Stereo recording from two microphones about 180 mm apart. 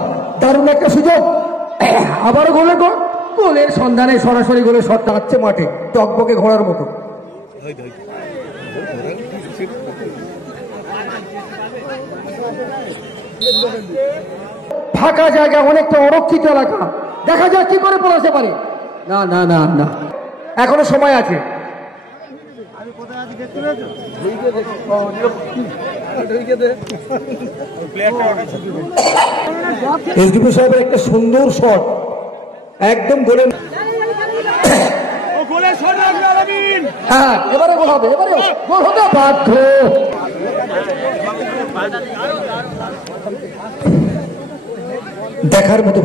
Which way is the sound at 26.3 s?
65° left (ahead or behind).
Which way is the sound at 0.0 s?
40° left (ahead or behind).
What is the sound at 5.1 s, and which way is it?
A man's voice, 15° left (ahead or behind).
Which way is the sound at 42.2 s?
10° right (ahead or behind).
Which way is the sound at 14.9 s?
5° left (ahead or behind).